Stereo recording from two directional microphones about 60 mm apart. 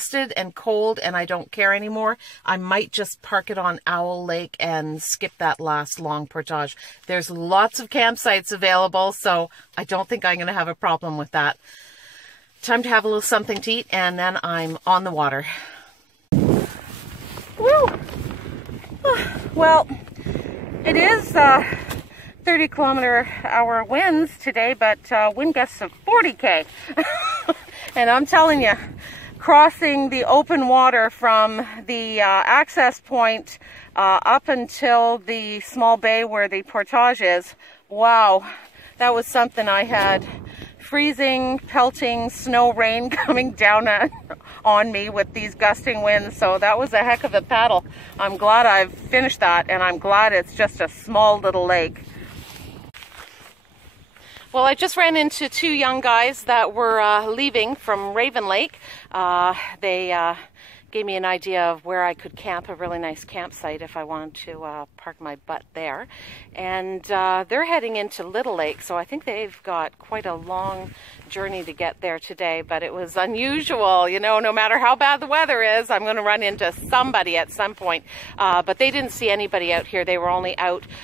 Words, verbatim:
and cold and I don't care anymore, I might just park it on Owl Lake and skip that last long portage. There's lots of campsites available, so I don't think I'm going to have a problem with that. Time to have a little something to eat, and then I'm on the water. Woo! Well, it is uh, thirty kilometer hour winds today, but uh, wind gusts of forty K. And I'm telling you, crossing the open water from the uh, access point uh, up until the small bay where the portage is, wow, that was something. I had freezing, pelting snow rain coming down on me with these gusting winds, so that was a heck of a paddle. I'm glad I've finished that, and I'm glad it's just a small little lake. Well, I just ran into two young guys that were uh, leaving from Raven Lake. Uh, they uh, gave me an idea of where I could camp, a really nice campsite if I wanted to uh, park my butt there. And uh, they're heading into Little Lake, so I think they've got quite a long journey to get there today, but it was unusual. You know, no matter how bad the weather is, I'm going to run into somebody at some point. Uh, but they didn't see anybody out here. They were only out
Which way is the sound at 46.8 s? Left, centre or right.
Centre.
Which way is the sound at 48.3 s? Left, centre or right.
Left.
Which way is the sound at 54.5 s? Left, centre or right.
Centre.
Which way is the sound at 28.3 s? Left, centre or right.
Left.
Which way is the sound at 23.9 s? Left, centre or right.
Left.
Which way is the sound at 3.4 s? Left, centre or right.
Left.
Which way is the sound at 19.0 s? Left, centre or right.
Left.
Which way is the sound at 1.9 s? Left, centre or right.
Left.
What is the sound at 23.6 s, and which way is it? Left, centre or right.
Speech, centre.